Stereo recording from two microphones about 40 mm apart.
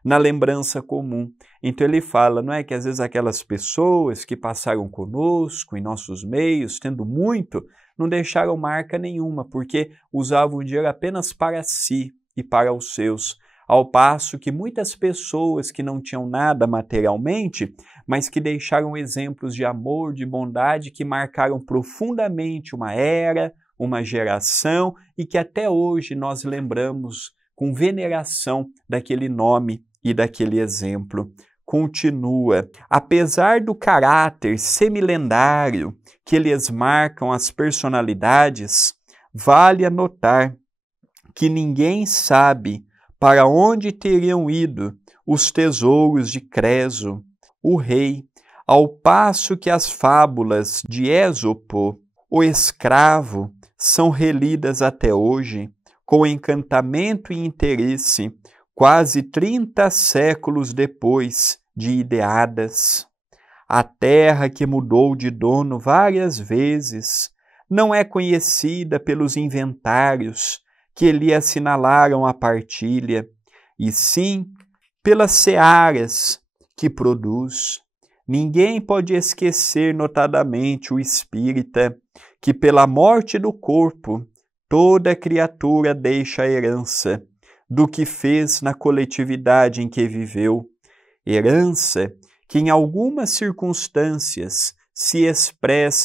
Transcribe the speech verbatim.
na lembrança comum. Então ele fala, não é, que às vezes aquelas pessoas que passaram conosco, em nossos meios, tendo muito, não deixaram marca nenhuma, porque usavam o dinheiro apenas para si e para os seus. Ao passo que muitas pessoas que não tinham nada materialmente, mas que deixaram exemplos de amor, de bondade, que marcaram profundamente uma era, uma geração, e que até hoje nós lembramos com veneração daquele nome e daquele exemplo. Continua, apesar do caráter semilendário que lhes marcam as personalidades, vale anotar que ninguém sabe para onde teriam ido os tesouros de Creso, o rei, ao passo que as fábulas de Ésopo, o escravo, são relidas até hoje, com encantamento e interesse, quase trinta séculos depois de ideadas. A terra que mudou de dono várias vezes não é conhecida pelos inventários que lhe assinalaram a partilha, e sim pelas searas que produz. Ninguém pode esquecer notadamente o espírita que pela morte do corpo toda criatura deixa a herança do que fez na coletividade em que viveu, herança que em algumas circunstâncias se expressa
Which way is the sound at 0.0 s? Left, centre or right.
Centre.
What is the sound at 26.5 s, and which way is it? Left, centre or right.
Speech, centre.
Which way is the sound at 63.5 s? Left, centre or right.
Centre.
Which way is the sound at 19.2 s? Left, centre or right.
Centre.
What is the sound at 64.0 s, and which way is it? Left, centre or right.
Speech, right.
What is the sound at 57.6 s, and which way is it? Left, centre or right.
Speech, right.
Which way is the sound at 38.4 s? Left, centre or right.
Centre.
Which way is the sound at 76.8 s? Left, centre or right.
Centre.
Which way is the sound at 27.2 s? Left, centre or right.
Right.